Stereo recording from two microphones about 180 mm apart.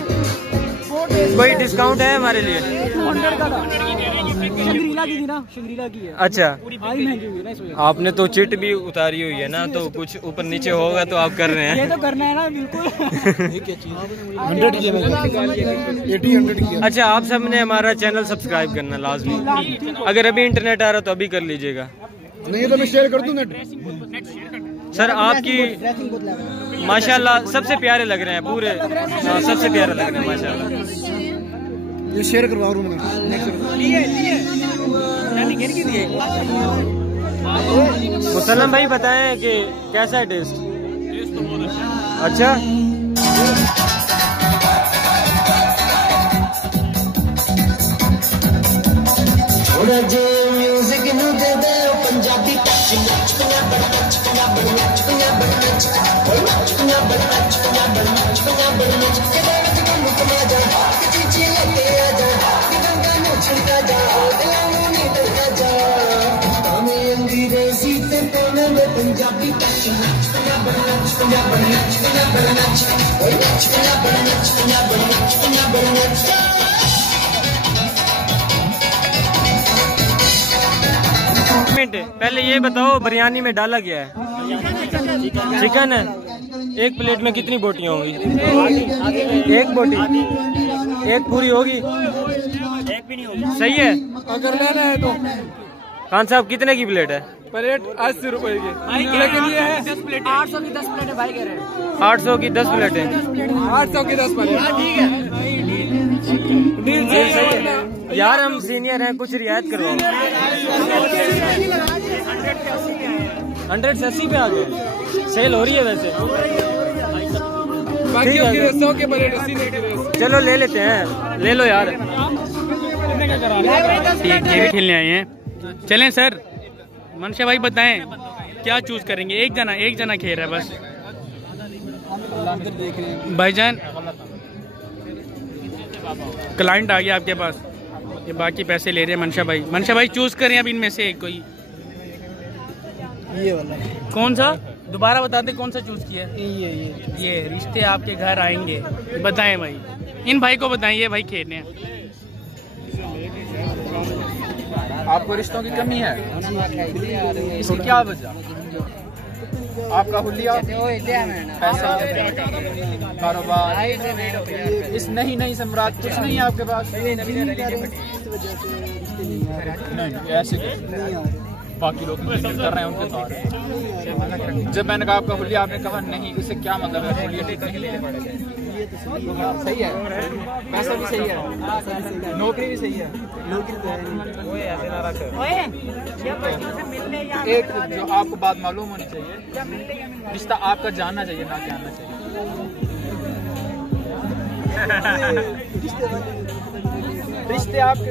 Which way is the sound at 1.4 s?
15° right (ahead or behind).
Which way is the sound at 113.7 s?
30° right (ahead or behind).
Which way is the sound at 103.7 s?
30° left (ahead or behind).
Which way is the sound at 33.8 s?
60° left (ahead or behind).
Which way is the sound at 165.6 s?
10° left (ahead or behind).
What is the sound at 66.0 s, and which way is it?
Music, 60° right (ahead or behind).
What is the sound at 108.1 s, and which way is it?
A man's voice, 20° right (ahead or behind).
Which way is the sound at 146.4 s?
35° right (ahead or behind).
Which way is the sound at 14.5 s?
35° right (ahead or behind).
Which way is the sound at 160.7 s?
65° right (ahead or behind).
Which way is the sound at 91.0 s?
20° right (ahead or behind).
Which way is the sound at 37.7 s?
55° left (ahead or behind).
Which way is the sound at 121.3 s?
5° right (ahead or behind).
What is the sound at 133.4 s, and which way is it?
Speech, centre (ahead or behind).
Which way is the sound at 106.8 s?
35° left (ahead or behind).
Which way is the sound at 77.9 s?
45° right (ahead or behind).